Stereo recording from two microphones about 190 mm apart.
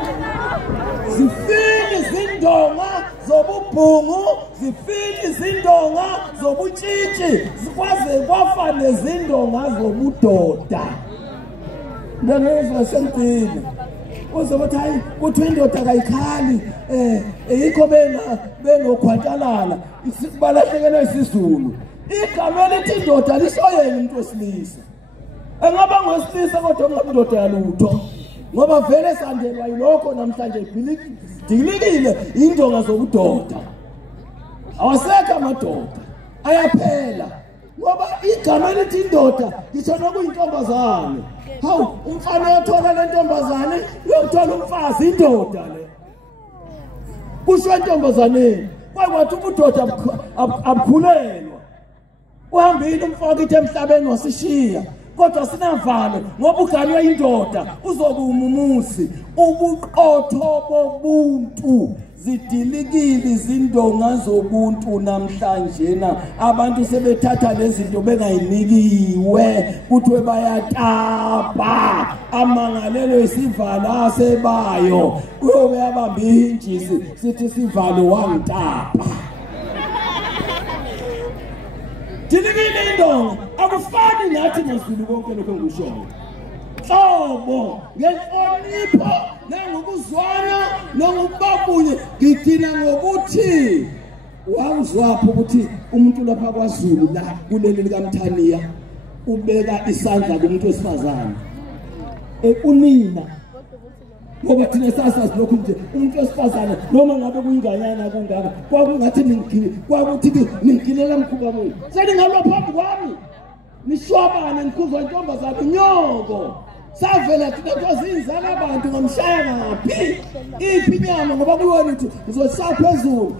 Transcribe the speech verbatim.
Zifile izindonga zobubhungu, zifile izindonga zobutshitshi, zikwaze kwafa nezindonga zobudoda. Ndangezwe sentile. Uzobathi hayi kuthi indoda kayikhali eh yikho bena benokhwatalala isibalahlekela isizulu. Igama elithi indoda lishoyela umuntu wesilisa. Engaba ngosilisa kodwa ungabandoda yalutho. Ngoba vele sandelwa yilokho namhlanje idilikile indonga zobudoda. Awasekho amadoda ayaphela. Ngoba igama elithi indoda lisho nokuyintombazane. Hawu umfana uyathola le ntombazane uyothola umfazi indoda le. Kusho intombazane kwathi ubudoda abukhulelwa. Uhambile umfaka ithi emhlabeni wasishiya. Kodwa sinavalo ngoba uganwe indoda uzoba umumusi. Ubuqotho bobuntu zidilikile izindonga zobuntu namhlanje na abantu sebethatha lezi zinto bengayinikiwe kuthiwe bayatapa amangalelo isivala sebayo uyobe yabamba injisi sithi sivalo wangitapa. Dilikile indonga akufani nathi ngizulu konke lokho ngishoyo. Hlobo ngenhlonipho nangokuzwana nokubabunye ngithina ngokuthi wawuzwapho ukuthi umuntu lapha kwaZulu la kuleli likaMthaniya ubeka isandla kumuntu wesifazane ekunina ngoba thina sasazi lokho nje umuntu wesifazane noma ngabe kuyinganyana kangaka kwakungathi ningikile kwakuthi ningikilela mkhuba moyo seningalwa phambi kwami nishobana nikhuzwa intombazane inyoko savela thina zinzala abantu ngamshaya ngaphi iphi inyama ngoba kuyona ukuthi uzosapha phezulu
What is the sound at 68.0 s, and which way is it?
A man's voice, 10° right (ahead or behind).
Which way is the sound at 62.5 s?
5° right (ahead or behind).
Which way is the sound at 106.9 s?
35° right (ahead or behind).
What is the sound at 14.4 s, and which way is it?
A man's voice, 10° left (ahead or behind).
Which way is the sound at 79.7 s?
40° right (ahead or behind).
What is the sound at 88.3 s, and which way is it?
A man's voice, 50° right (ahead or behind).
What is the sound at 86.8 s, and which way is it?
Speech, 35° right (ahead or behind).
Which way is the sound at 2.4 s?
25° left (ahead or behind).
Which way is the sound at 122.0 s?
30° right (ahead or behind).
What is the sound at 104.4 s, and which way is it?
A man's voice, 60° right (ahead or behind).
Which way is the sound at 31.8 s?
15° right (ahead or behind).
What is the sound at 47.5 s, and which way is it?
A man's voice, 5° right (ahead or behind).